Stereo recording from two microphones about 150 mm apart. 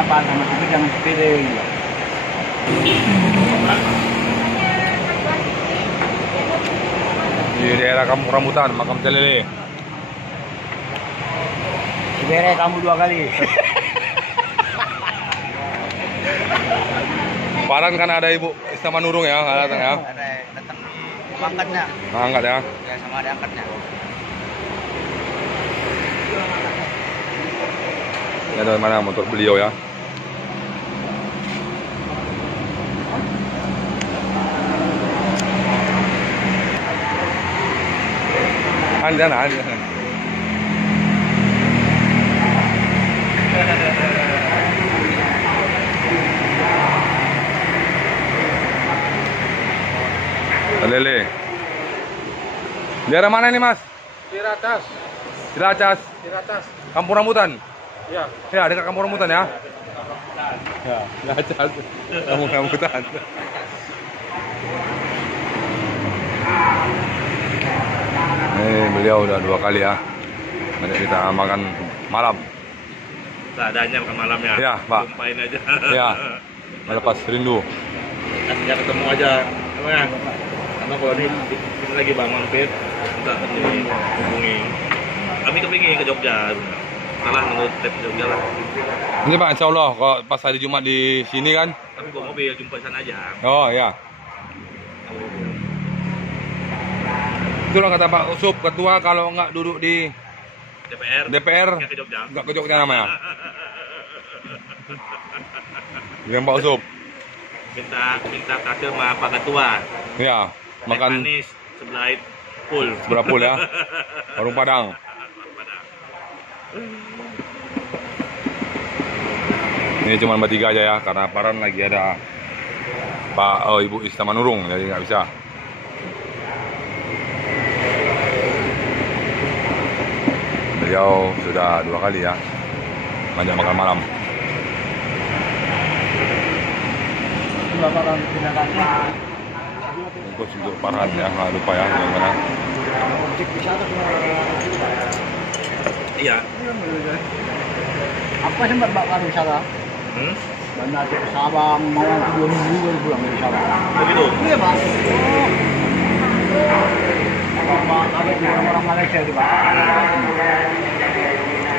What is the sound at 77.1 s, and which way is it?
Speech, 35° right (ahead or behind).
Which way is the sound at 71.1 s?
15° right (ahead or behind).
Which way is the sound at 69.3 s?
10° right (ahead or behind).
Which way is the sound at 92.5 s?
5° right (ahead or behind).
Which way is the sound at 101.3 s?
50° right (ahead or behind).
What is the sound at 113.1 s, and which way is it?
A man's voice, 60° right (ahead or behind).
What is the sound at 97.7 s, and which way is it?
A man's voice, 55° right (ahead or behind).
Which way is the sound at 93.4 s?
55° right (ahead or behind).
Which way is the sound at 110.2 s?
55° right (ahead or behind).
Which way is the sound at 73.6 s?
5° left (ahead or behind).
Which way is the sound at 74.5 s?
20° right (ahead or behind).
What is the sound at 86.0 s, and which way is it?
Speech, 10° left (ahead or behind).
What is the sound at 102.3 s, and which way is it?
A man's voice, 55° right (ahead or behind).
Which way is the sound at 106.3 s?
60° right (ahead or behind).